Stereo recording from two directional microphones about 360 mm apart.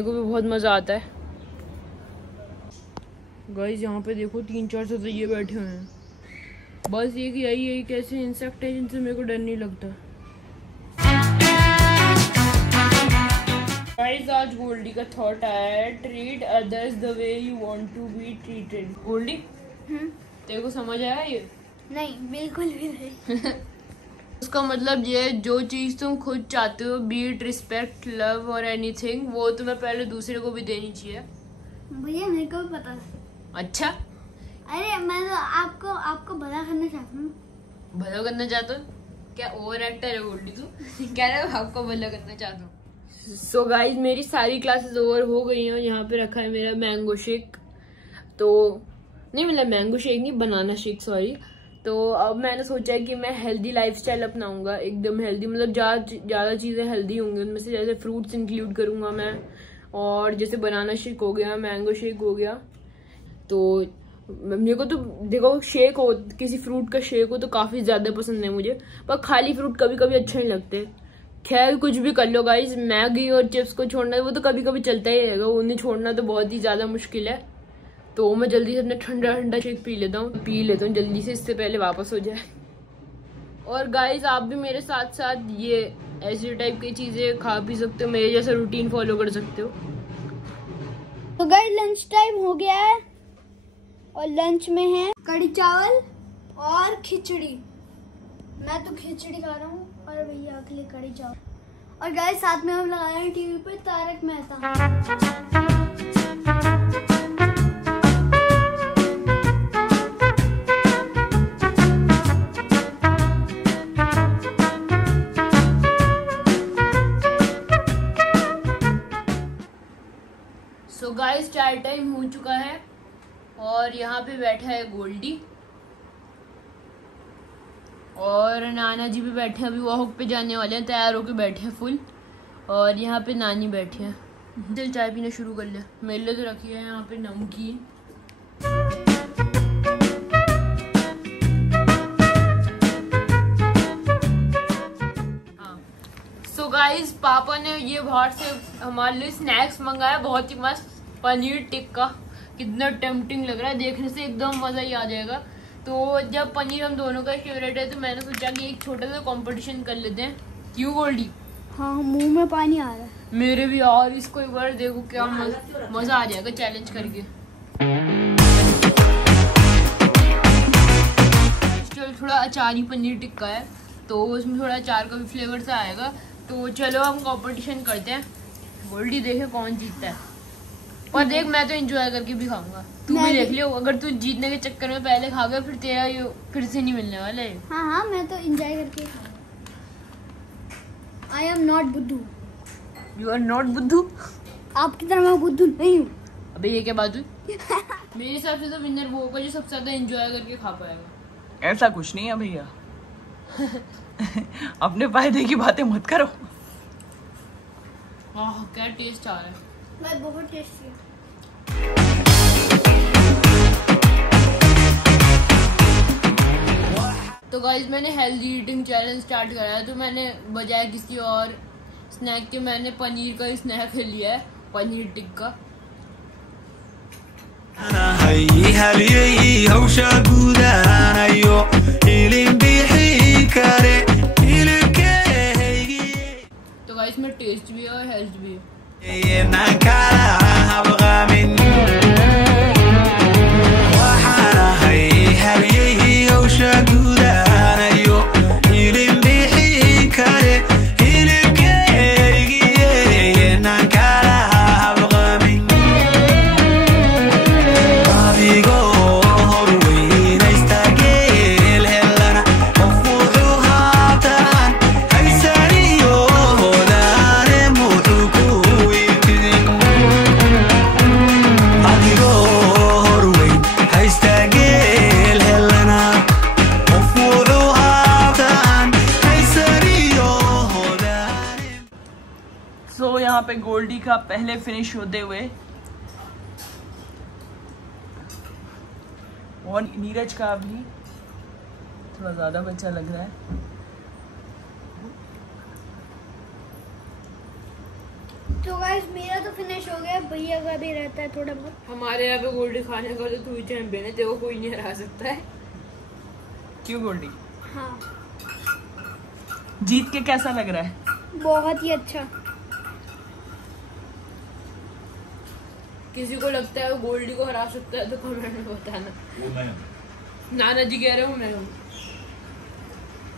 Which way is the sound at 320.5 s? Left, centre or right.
Left.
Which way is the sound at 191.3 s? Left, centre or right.
Left.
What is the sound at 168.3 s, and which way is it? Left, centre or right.
Music, centre.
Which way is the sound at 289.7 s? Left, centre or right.
Centre.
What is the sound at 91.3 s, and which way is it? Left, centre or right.
A woman's voice, centre.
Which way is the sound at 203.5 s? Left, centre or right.
Centre.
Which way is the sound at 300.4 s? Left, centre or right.
Centre.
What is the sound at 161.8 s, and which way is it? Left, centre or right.
A woman's voice, centre.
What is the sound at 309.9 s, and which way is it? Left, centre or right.
A man's voice, centre.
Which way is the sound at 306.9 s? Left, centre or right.
Centre.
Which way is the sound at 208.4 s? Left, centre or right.
Centre.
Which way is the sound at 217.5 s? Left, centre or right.
Centre.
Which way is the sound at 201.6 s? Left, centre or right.
Centre.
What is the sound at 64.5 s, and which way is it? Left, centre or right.
A woman's voice, centre.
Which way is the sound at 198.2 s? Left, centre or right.
Centre.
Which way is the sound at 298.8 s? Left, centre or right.
Centre.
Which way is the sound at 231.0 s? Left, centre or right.
Centre.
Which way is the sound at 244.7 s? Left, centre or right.
Centre.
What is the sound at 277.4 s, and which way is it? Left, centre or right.
Music, centre.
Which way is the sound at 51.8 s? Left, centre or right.
Centre.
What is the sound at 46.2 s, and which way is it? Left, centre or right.
A woman's voice, centre.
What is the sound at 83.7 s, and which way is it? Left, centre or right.
A woman's voice, centre.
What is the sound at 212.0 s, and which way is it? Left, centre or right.
Music, centre.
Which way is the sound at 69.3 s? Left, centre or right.
Centre.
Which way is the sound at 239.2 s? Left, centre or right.
Centre.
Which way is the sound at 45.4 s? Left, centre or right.
Centre.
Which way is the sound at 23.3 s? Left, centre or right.
Centre.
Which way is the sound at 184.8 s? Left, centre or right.
Centre.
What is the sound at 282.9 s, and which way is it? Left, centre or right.
Speech, centre.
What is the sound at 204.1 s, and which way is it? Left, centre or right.
A woman's voice, centre.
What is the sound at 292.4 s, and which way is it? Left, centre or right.
A woman's voice, centre.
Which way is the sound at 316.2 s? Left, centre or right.
Centre.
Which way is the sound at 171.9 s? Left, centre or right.
Centre.